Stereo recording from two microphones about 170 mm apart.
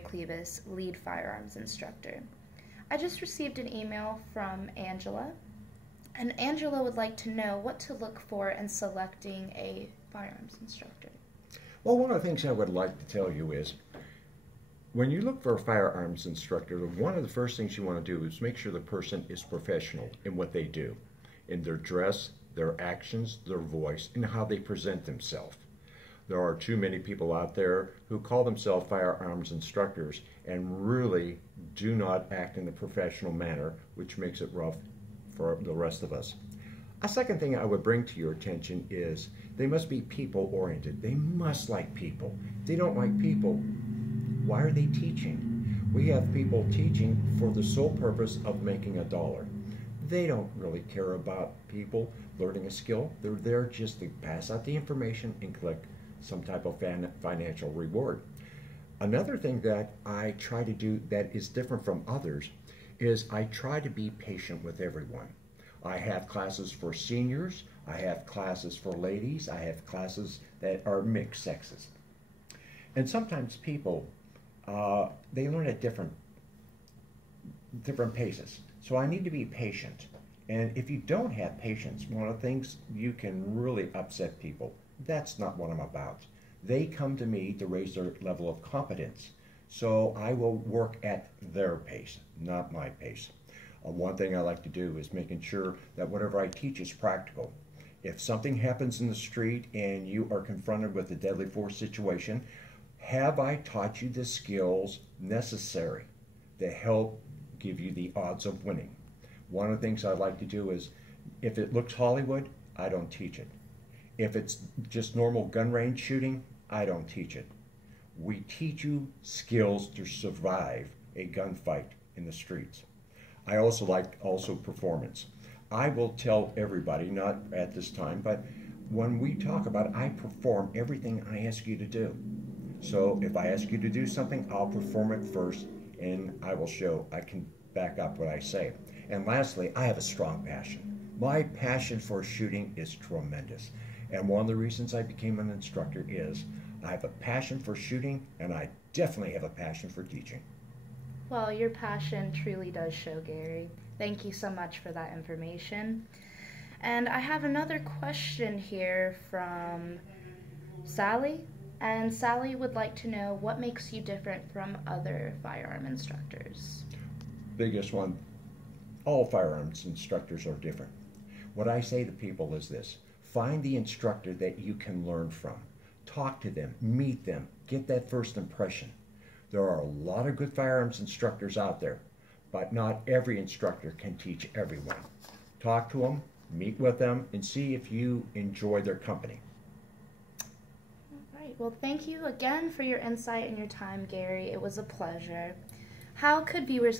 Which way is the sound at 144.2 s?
15° right (ahead or behind).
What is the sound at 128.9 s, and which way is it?
Speech, 20° right (ahead or behind).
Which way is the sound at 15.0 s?
10° right (ahead or behind).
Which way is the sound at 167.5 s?
25° right (ahead or behind).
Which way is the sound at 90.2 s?
15° right (ahead or behind).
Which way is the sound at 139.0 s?
20° right (ahead or behind).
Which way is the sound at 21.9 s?
10° right (ahead or behind).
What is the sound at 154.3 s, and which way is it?
A woman's voice, 5° left (ahead or behind).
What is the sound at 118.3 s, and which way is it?
Speech, 15° right (ahead or behind).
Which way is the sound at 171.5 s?
15° right (ahead or behind).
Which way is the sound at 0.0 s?
15° left (ahead or behind).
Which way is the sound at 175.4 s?
15° right (ahead or behind).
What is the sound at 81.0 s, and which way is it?
Speech, 15° right (ahead or behind).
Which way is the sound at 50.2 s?
20° right (ahead or behind).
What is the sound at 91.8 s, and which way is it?
Speech, centre (ahead or behind).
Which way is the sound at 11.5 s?
20° right (ahead or behind).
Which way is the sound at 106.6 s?
15° right (ahead or behind).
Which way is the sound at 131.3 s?
15° right (ahead or behind).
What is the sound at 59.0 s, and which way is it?
Speech, 15° right (ahead or behind).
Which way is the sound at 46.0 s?
15° right (ahead or behind).